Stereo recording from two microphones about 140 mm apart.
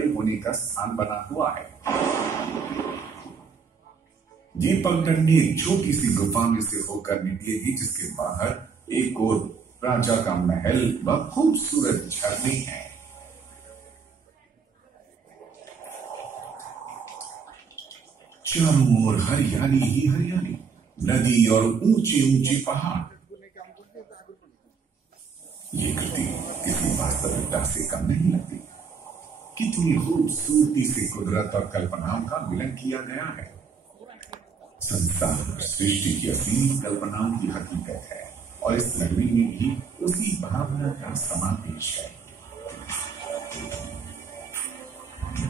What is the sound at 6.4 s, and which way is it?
A man's voice, 20° left (ahead or behind).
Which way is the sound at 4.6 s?
20° left (ahead or behind).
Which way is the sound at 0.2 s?
20° left (ahead or behind).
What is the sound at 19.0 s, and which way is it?
Speech, 20° left (ahead or behind).